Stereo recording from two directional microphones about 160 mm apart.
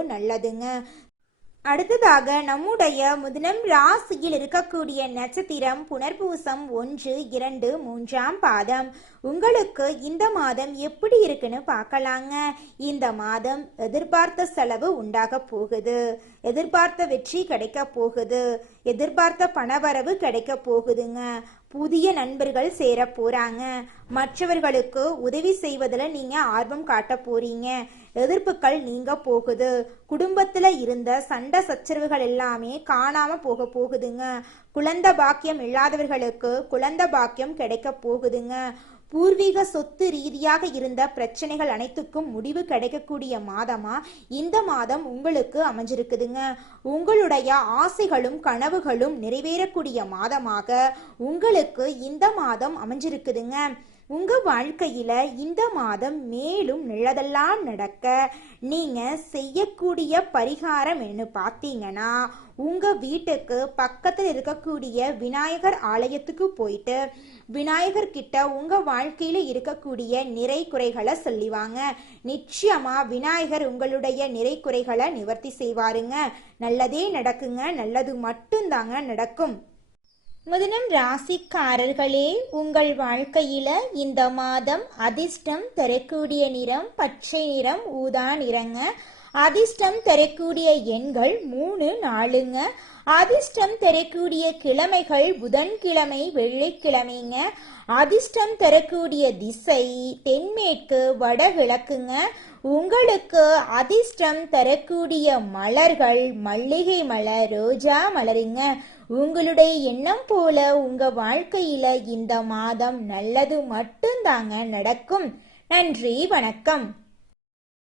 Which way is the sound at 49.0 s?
15° left (ahead or behind).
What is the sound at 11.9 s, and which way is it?
A woman's voice, 10° left (ahead or behind).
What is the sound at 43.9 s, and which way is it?
A woman's voice, 15° left (ahead or behind).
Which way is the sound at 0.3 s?
20° left (ahead or behind).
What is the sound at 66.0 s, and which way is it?
A woman's voice, 15° left (ahead or behind).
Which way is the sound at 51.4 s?
20° left (ahead or behind).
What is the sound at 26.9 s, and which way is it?
A woman's voice, 15° left (ahead or behind).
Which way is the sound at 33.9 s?
15° left (ahead or behind).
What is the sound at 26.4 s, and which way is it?
A woman's voice, 50° right (ahead or behind).